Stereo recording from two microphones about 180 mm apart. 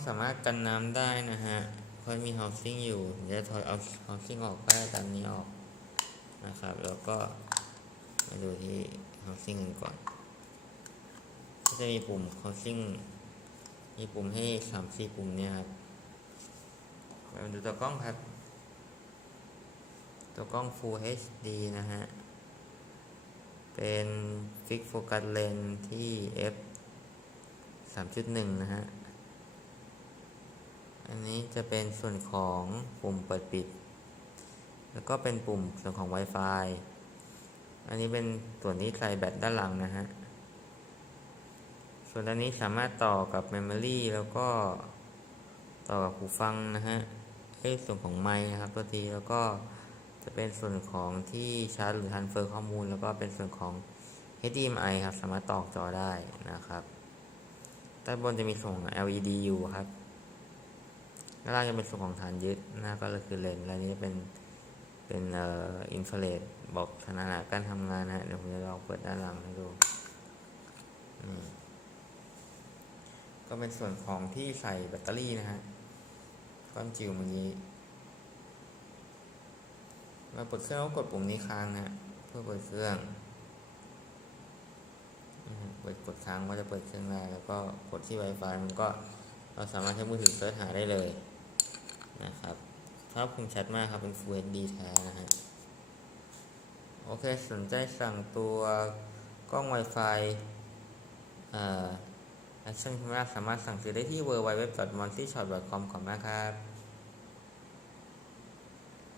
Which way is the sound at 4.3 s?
30° left (ahead or behind).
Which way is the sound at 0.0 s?
20° left (ahead or behind).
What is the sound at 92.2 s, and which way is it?
Speech, 35° left (ahead or behind).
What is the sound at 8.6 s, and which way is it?
A man's voice, 40° left (ahead or behind).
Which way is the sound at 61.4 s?
15° left (ahead or behind).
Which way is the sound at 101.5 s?
20° left (ahead or behind).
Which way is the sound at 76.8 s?
20° left (ahead or behind).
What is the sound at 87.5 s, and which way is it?
Speech, 20° left (ahead or behind).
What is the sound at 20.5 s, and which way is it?
Speech, 20° left (ahead or behind).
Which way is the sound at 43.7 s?
10° left (ahead or behind).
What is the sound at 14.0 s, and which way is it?
A man's voice, 30° left (ahead or behind).